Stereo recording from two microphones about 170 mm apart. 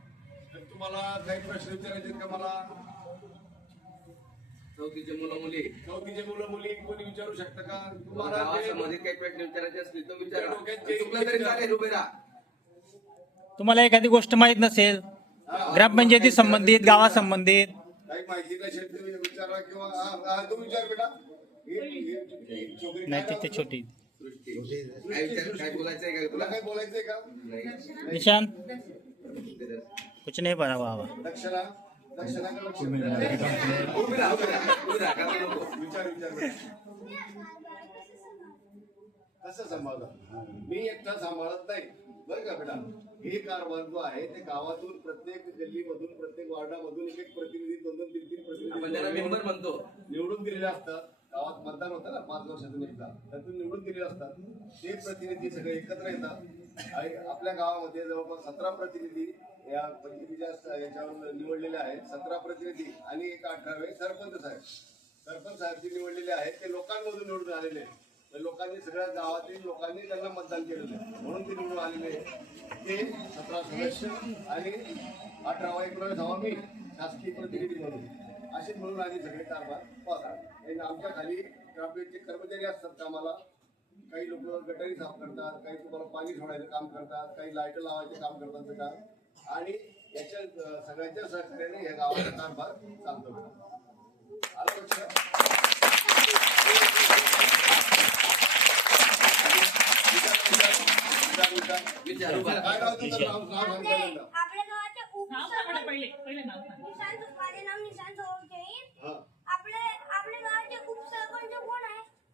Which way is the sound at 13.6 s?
30° left (ahead or behind).